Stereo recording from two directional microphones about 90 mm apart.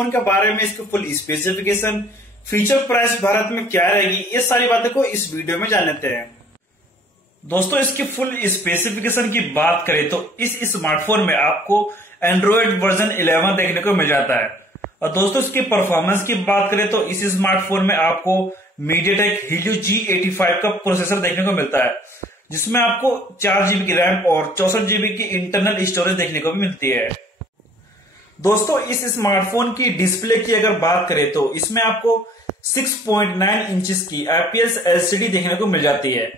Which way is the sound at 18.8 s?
30° left (ahead or behind).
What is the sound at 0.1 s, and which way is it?
Speech, 25° left (ahead or behind).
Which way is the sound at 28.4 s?
35° left (ahead or behind).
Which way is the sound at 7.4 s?
20° left (ahead or behind).